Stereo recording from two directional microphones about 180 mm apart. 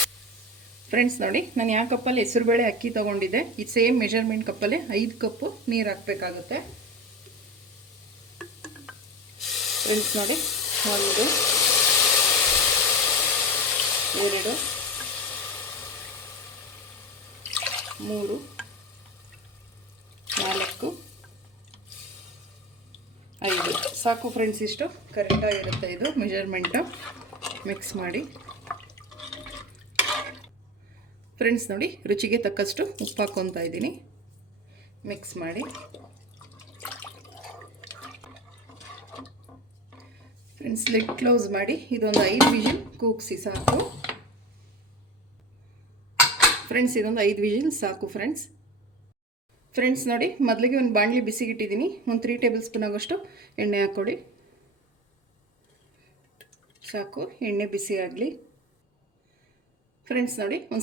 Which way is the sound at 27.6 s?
60° right (ahead or behind).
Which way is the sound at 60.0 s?
60° right (ahead or behind).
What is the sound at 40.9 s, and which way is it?
A woman's voice, 55° right (ahead or behind).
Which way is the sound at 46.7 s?
55° right (ahead or behind).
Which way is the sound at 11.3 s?
15° left (ahead or behind).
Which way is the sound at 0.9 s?
50° right (ahead or behind).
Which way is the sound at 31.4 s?
60° right (ahead or behind).